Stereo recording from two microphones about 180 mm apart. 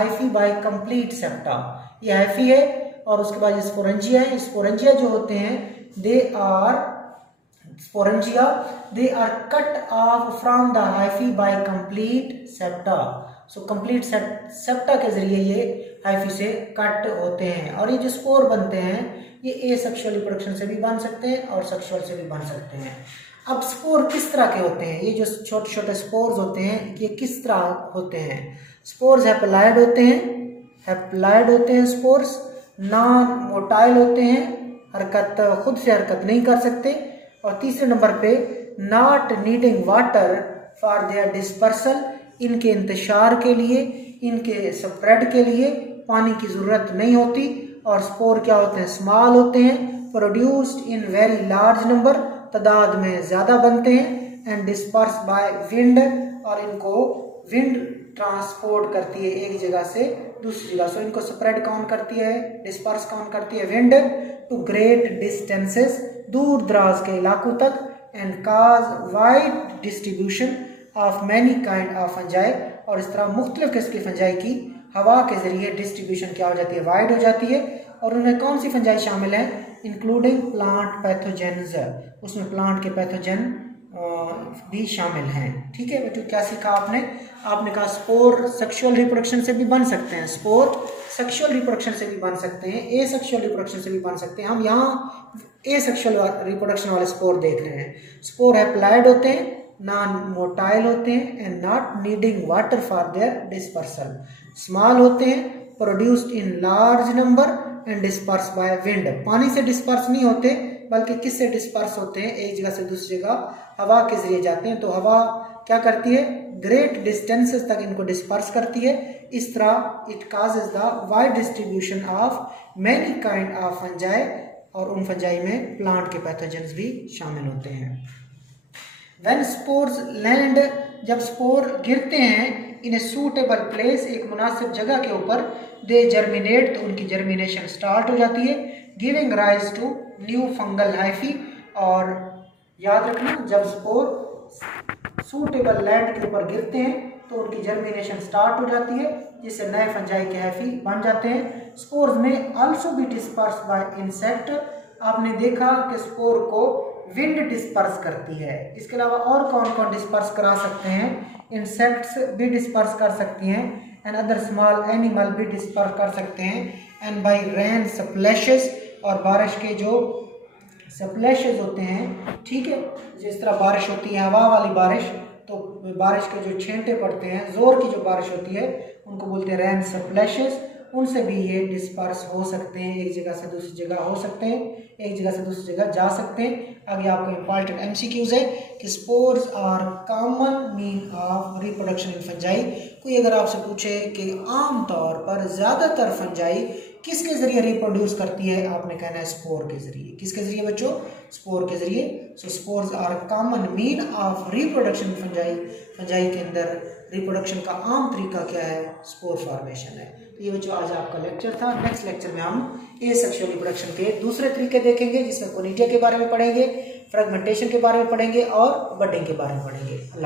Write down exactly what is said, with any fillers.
Hyphae bye complete septa. ये hyphae है और उसके बाद स्पोरेंजिया है। स्पोरेंजिया जो होते हैं they are sporangia they are cut off from the hyphae bye complete septa. So complete septa के जरिए ये हाइफी से कट होते हैं और ये जो स्पोर बनते हैं ये एसेक्सुअल रिप्रोडक्शन से भी बन सकते हैं और सेक्सुअल से भी बन सकते हैं। अब स्पोर किस तरह के होते हैं? ये जो छोटे छोटे स्पोर्स होते हैं ये किस तरह होते हैं? स्पोर्स हैप्लॉइड होते हैं, हैप्लॉइड होते हैं स्पोर्स, नॉन मोटाइल होते हैं, हरकत खुद से हरकत नहीं कर सकते, और तीसरे नंबर पे not needing water for their dispersal, इनके इंतशार के लिए, इनके स्प्रेड के लिए पानी की ज़रूरत नहीं होती। और स्पोर क्या होते हैं? स्मॉल होते हैं, produced in very large number, तादाद में ज़्यादा बनते हैं, एंड डिस्पर्स बाय विंड, और इनको विंड ट्रांसपोर्ट करती है एक जगह से दूसरी जगह। सो इनको स्प्रेड कौन करती है, डिस्पर्स कौन करती है? विंड, टू ग्रेट डिस्टेंसेस, दूर दराज के इलाकों तक, and cause wide distribution of many kind of fungi, और इस तरह मुख्तलिफ किस्म की फंजाई की हवा के जरिए डिस्ट्रीब्यूशन क्या हो जाती है? वाइड हो जाती है। और उनमें कौन सी फंजाई शामिल है? इंक्लूडिंग प्लांट पैथोजेन्स, उसमें प्लांट के पैथोजन भी शामिल हैं। ठीक है बेटू, क्या सीखा आपने? आपने कहा स्पोर सेक्सुअल रिप्रोडक्शन से भी बन सकते हैं, स्पोर सेक्सुअल रिप्रोडक्शन से भी बन सकते हैं, ए सेक्सुअल रिप्रोडक्शन से भी बन सकते हैं। हम यहाँ ए सेक्सुअल रिप्रोडक्शन वाले स्पोर देख रहे हैं। स्पोर हैप्लॉइड होते हैं, नॉन मोटाइल होते हैं, and not needing water for their dispersal, small होते हैं, produced in large number, and disperse by wind, पानी से डिस्पर्स नहीं होते बल्कि किससे डिस्पर्स होते हैं? एक जगह से दूसरी जगह हवा के जरिए जाते हैं। तो हवा क्या करती है? ग्रेट डिस्टेंसेस तक इनको डिस्पर्स करती है। इस तरह it causes the wide distribution of many kind of fungi, और उन फंजाई में प्लांट के पैथोजेंस भी शामिल होते हैं। व्हेन स्पोर्स लैंड, जब स्पोर गिरते हैं इन ए सूटेबल प्लेस, एक मुनासिब जगह के ऊपर, दे जर्मिनेट, तो उनकी जर्मिनेशन स्टार्ट हो जाती है, giving rise to new fungal hyphae. और याद रखना जब स्पोर सूटेबल लैंड के ऊपर गिरते हैं तो उनकी जर्मिनेशन स्टार्ट हो जाती है, जिससे नए फंजाई के हाइफी बन जाते हैं। स्पोर्स में also be disperse bye insect, आपने देखा कि स्पोर को विंड डिस्पर्स करती है। इसके अलावा और कौन कौन डिस्पर्स करा सकते हैं? इंसेक्ट्स भी डिस्पर्स कर सकती हैं, एंड अदर स्मॉल एनिमल भी डिस्पर्स कर सकते हैं, एंड बाय रेन स्प्लैशेस, और बारिश के जो स्प्लैशेस होते हैं, ठीक है, जिस तरह बारिश होती है हवा वाली बारिश, तो बारिश के जो छींटे पड़ते हैं, ज़ोर की जो बारिश होती है, उनको बोलते हैं रेन स्प्लैशेस, उनसे भी ये डिस्पर्स हो सकते हैं, एक जगह से दूसरी जगह हो सकते हैं, एक जगह से दूसरी जगह जा सकते हैं। आगे आपका इंपॉर्टेंट एमसीक्यूज है कि spores are common mean of reproduction in fungi. कोई अगर आपसे पूछे कि आम तौर पर ज़्यादातर फंजाई किसके ज़रिए रिप्रोड्यूस करती है, आपने कहना है स्पोर के ज़रिए। किसके ज़रिए बच्चों? स्पोर के ज़रिए। सो spores are common mean of reproduction in fungi. Fungi के अंदर रिप्रोडक्शन का आम तरीका क्या है? स्पोर फॉर्मेशन है। तो ये बच्चों आज आपका लेक्चर था। नेक्स्ट लेक्चर में हम ए सेक्सुअल रिप्रोडक्शन के दूसरे तरीके देखेंगे, जिसमें कोनिडिया के बारे में पढ़ेंगे, फ्रेगमेंटेशन के बारे में पढ़ेंगे और बडिंग के बारे में पढ़ेंगे।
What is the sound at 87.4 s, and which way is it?
Speech, 65° right (ahead or behind).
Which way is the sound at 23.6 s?
55° right (ahead or behind).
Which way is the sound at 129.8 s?
60° right (ahead or behind).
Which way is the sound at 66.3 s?
55° right (ahead or behind).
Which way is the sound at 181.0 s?
65° right (ahead or behind).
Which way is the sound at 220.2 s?
50° right (ahead or behind).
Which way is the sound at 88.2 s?
65° right (ahead or behind).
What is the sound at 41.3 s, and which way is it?
A woman's voice, 55° right (ahead or behind).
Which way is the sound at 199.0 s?
50° right (ahead or behind).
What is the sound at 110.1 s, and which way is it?
A woman's voice, 65° right (ahead or behind).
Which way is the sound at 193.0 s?
55° right (ahead or behind).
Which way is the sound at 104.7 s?
60° right (ahead or behind).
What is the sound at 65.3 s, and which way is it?
Speech, 55° right (ahead or behind).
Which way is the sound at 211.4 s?
65° right (ahead or behind).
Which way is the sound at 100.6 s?
60° right (ahead or behind).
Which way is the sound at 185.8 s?
65° right (ahead or behind).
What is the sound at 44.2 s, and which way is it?
Speech, 60° right (ahead or behind).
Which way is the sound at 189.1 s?
40° right (ahead or behind).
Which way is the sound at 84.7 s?
55° right (ahead or behind).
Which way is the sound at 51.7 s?
60° right (ahead or behind).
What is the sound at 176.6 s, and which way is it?
A man's voice, 70° right (ahead or behind).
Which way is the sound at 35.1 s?
60° right (ahead or behind).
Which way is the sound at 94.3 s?
60° right (ahead or behind).